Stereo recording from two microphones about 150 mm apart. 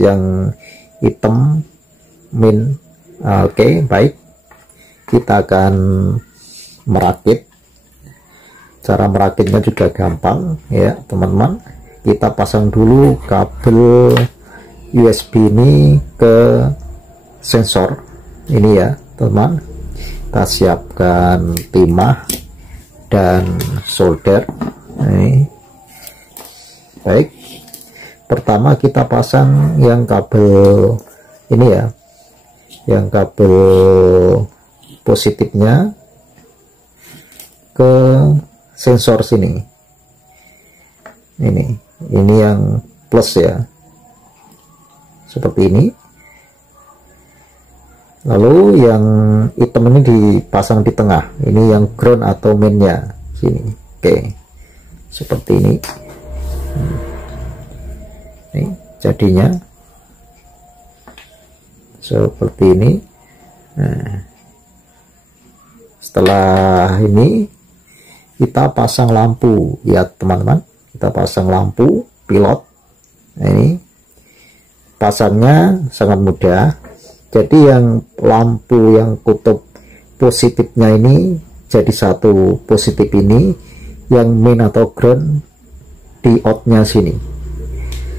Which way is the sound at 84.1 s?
5° right (ahead or behind).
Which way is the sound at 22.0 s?
20° right (ahead or behind).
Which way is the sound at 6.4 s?
45° right (ahead or behind).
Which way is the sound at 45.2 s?
25° right (ahead or behind).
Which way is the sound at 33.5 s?
5° right (ahead or behind).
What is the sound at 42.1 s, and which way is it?
Speech, 25° right (ahead or behind).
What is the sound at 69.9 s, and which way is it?
Speech, 20° right (ahead or behind).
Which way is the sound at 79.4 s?
20° right (ahead or behind).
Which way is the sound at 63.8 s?
10° right (ahead or behind).